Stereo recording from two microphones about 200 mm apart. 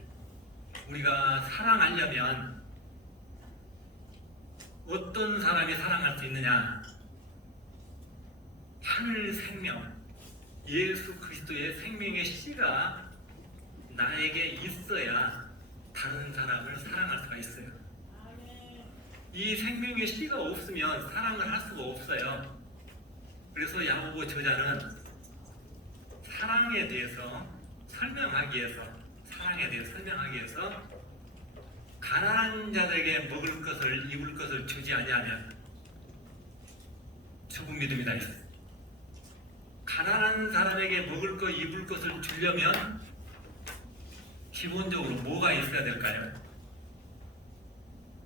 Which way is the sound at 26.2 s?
55° right (ahead or behind).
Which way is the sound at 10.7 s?
55° right (ahead or behind).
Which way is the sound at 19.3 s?
55° right (ahead or behind).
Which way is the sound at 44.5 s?
55° right (ahead or behind).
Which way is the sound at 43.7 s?
55° left (ahead or behind).